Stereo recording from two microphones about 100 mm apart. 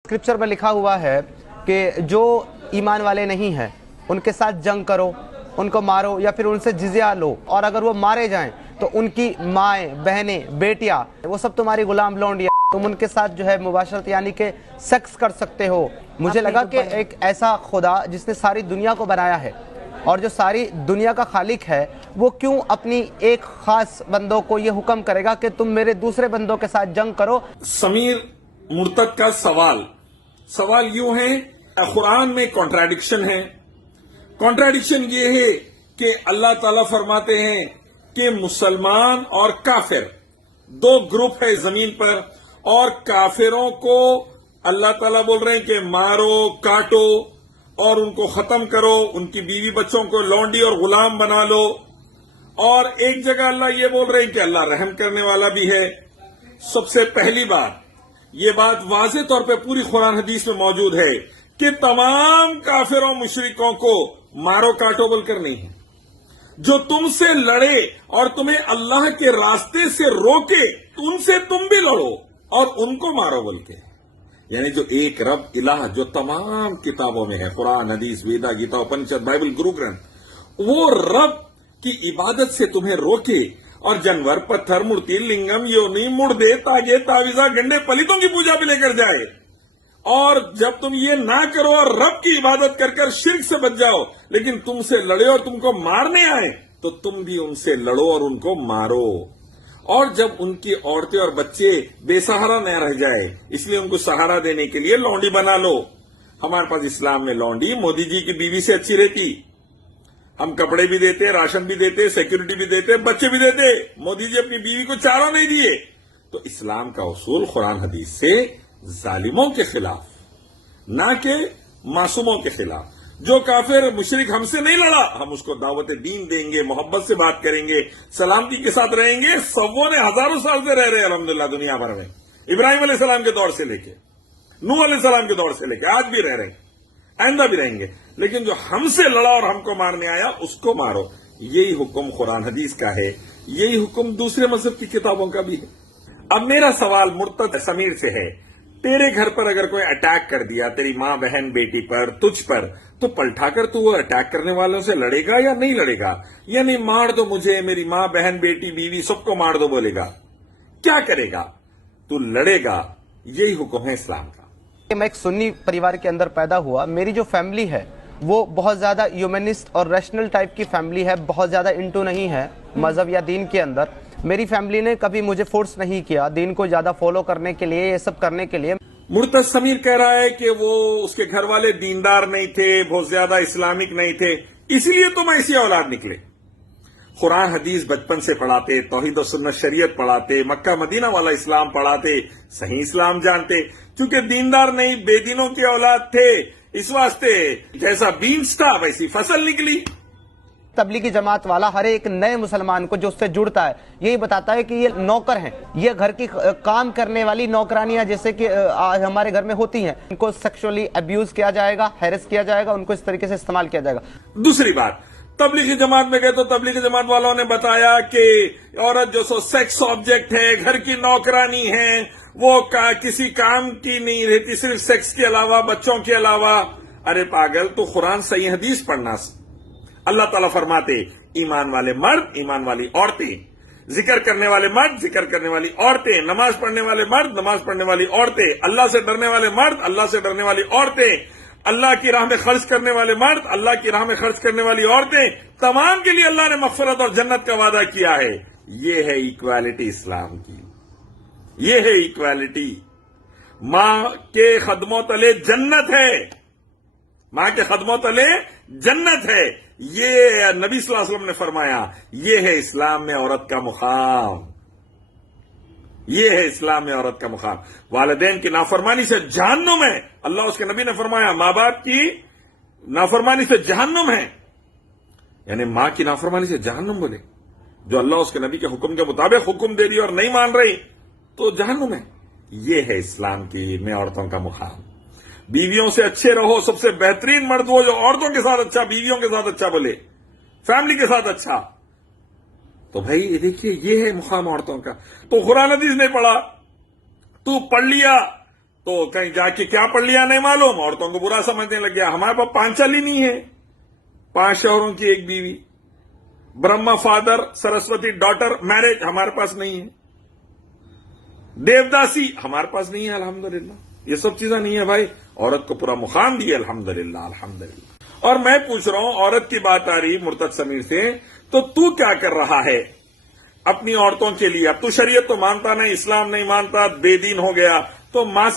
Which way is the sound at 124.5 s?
30° left (ahead or behind).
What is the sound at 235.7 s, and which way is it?
A man's voice, 20° left (ahead or behind).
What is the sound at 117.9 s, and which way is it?
Speech, 35° left (ahead or behind).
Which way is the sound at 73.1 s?
40° left (ahead or behind).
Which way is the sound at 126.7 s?
40° left (ahead or behind).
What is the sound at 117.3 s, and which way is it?
Speech, 50° left (ahead or behind).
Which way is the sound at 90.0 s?
45° left (ahead or behind).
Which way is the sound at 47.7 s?
45° left (ahead or behind).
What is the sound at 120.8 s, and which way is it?
Speech, 40° left (ahead or behind).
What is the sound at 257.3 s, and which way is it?
A man's voice, 20° left (ahead or behind).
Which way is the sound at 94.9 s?
40° left (ahead or behind).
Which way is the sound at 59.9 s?
35° left (ahead or behind).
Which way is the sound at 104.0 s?
30° left (ahead or behind).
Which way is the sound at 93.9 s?
40° left (ahead or behind).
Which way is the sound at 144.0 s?
40° left (ahead or behind).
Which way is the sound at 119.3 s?
40° left (ahead or behind).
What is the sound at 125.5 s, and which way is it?
Speech, 45° left (ahead or behind).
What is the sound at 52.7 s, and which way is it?
A man's voice, 35° left (ahead or behind).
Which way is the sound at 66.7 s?
45° left (ahead or behind).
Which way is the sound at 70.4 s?
30° left (ahead or behind).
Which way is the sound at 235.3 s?
35° left (ahead or behind).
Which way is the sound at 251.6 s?
20° left (ahead or behind).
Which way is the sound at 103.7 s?
45° left (ahead or behind).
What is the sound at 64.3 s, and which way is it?
A man's voice, 40° left (ahead or behind).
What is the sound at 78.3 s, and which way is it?
A man's voice, 45° left (ahead or behind).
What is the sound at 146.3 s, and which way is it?
Speech, 25° left (ahead or behind).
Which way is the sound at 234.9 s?
20° left (ahead or behind).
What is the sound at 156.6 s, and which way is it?
A man's voice, 35° left (ahead or behind).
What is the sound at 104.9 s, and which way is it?
Speech, 45° left (ahead or behind).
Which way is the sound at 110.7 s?
35° left (ahead or behind).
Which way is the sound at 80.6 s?
40° left (ahead or behind).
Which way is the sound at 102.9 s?
30° left (ahead or behind).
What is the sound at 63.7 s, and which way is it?
Speech, 55° left (ahead or behind).